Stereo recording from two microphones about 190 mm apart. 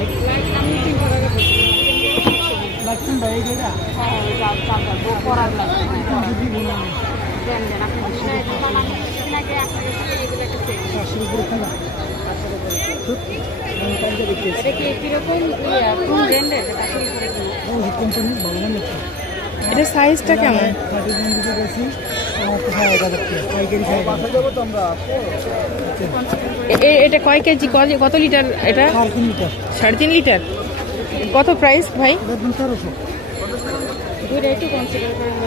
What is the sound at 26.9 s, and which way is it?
A woman's voice, 45° left (ahead or behind).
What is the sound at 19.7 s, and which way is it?
Speech, 40° left (ahead or behind).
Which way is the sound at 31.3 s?
20° left (ahead or behind).